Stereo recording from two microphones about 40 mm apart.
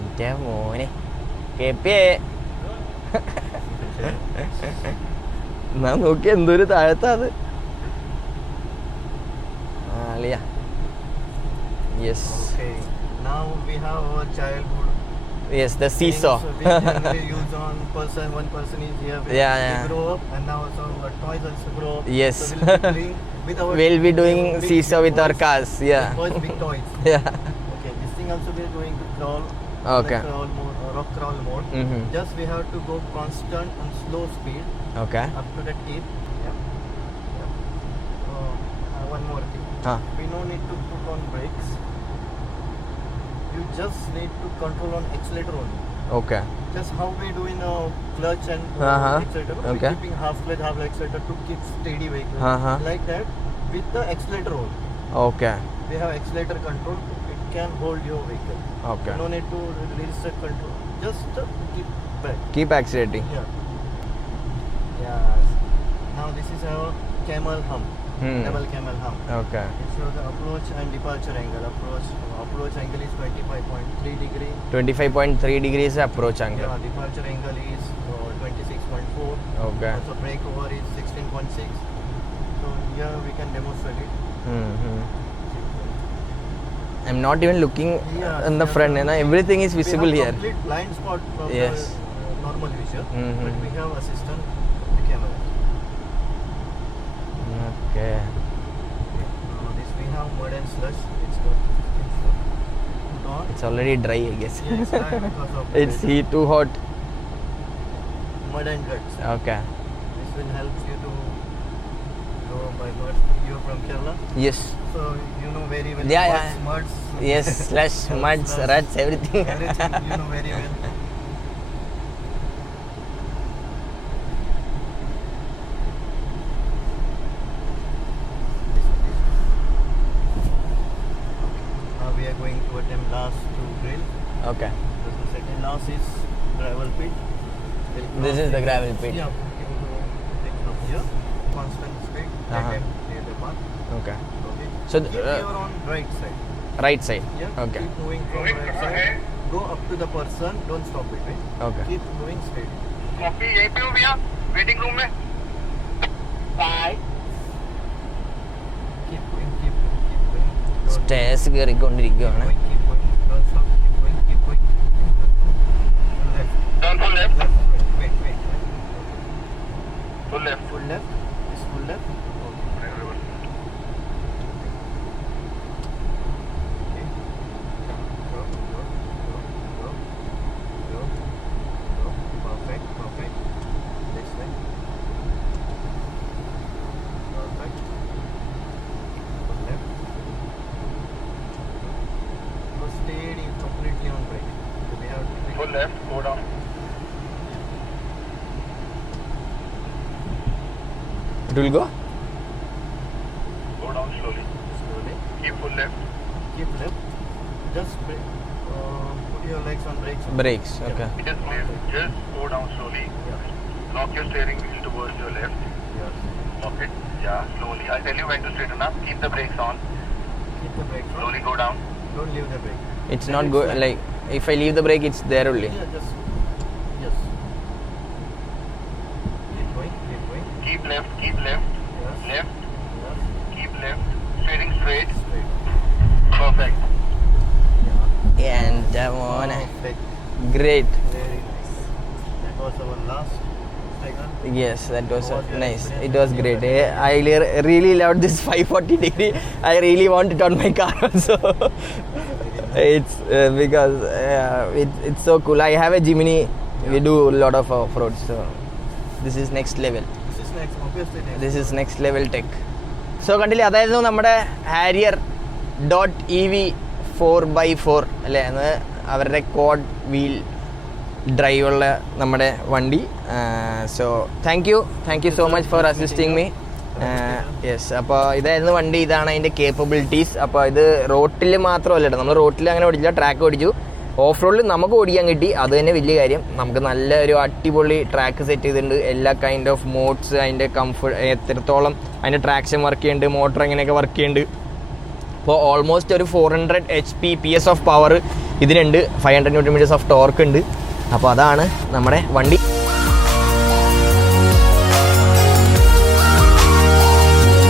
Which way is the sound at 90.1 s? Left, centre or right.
Centre.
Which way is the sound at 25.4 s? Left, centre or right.
Centre.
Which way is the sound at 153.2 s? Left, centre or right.
Left.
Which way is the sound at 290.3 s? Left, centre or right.
Centre.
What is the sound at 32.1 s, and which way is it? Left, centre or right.
Speech, left.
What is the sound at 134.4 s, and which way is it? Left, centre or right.
Speech, centre.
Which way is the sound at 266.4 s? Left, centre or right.
Right.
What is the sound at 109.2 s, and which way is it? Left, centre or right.
A man's voice, centre.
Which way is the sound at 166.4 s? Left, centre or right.
Left.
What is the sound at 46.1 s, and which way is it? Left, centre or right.
Speech, centre.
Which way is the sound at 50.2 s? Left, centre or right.
Left.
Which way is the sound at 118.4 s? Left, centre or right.
Centre.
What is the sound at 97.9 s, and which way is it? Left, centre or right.
Vehicle, centre.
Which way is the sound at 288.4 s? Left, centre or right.
Left.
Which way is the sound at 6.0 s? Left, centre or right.
Centre.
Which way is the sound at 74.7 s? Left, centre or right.
Centre.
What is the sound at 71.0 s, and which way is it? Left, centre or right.
Speech, left.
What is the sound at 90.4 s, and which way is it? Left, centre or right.
Speech, left.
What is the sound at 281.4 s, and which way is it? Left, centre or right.
Speech, left.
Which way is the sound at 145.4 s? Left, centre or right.
Centre.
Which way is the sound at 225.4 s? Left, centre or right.
Centre.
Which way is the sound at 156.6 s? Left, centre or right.
Left.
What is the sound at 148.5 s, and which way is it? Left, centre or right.
Speech, left.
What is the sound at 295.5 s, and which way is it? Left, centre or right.
Speech, centre.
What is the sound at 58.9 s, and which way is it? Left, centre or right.
Speech, centre.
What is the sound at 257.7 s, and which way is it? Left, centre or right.
Speech, centre.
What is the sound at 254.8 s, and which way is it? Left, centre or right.
Speech, left.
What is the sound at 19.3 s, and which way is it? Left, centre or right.
Speech, centre.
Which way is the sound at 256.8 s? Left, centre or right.
Left.